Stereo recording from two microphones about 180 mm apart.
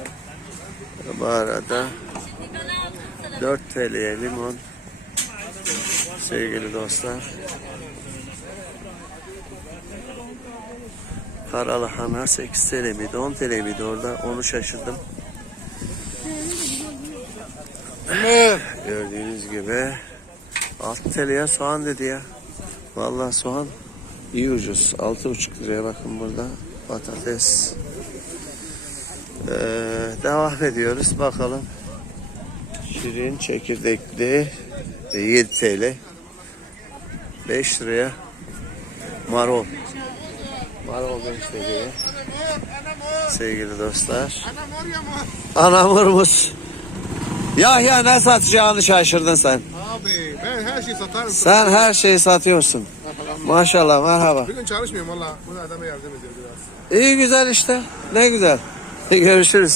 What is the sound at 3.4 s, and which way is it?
Speech, 10° left (ahead or behind).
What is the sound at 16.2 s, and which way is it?
Snake, 25° left (ahead or behind).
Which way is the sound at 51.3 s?
35° left (ahead or behind).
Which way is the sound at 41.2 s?
70° left (ahead or behind).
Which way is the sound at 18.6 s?
20° left (ahead or behind).